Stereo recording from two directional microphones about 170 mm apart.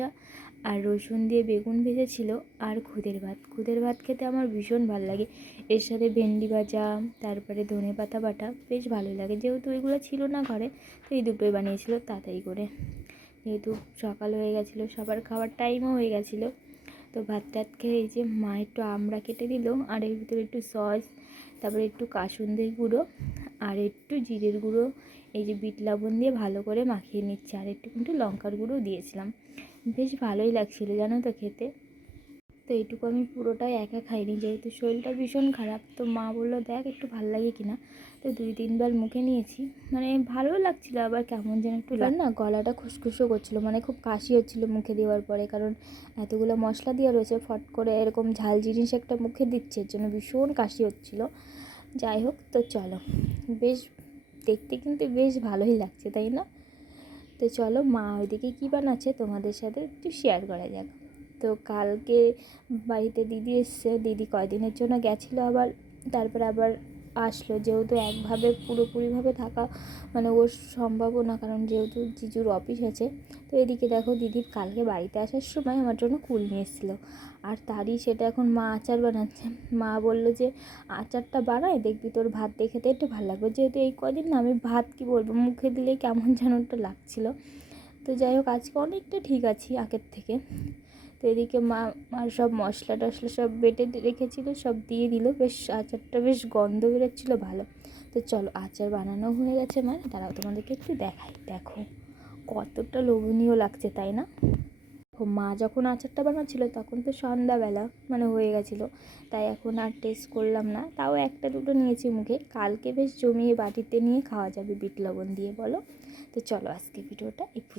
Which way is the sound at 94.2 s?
15° right (ahead or behind).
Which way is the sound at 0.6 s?
15° right (ahead or behind).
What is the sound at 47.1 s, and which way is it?
A woman's voice, 20° right (ahead or behind).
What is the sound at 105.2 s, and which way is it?
A woman's voice, 25° right (ahead or behind).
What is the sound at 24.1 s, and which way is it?
Speech, 10° right (ahead or behind).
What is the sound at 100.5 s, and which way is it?
A woman's voice, 15° right (ahead or behind).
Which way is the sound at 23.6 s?
10° right (ahead or behind).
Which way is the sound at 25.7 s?
10° right (ahead or behind).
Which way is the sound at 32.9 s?
10° right (ahead or behind).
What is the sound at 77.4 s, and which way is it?
A woman's voice, 20° right (ahead or behind).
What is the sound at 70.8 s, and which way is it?
A woman's voice, 15° right (ahead or behind).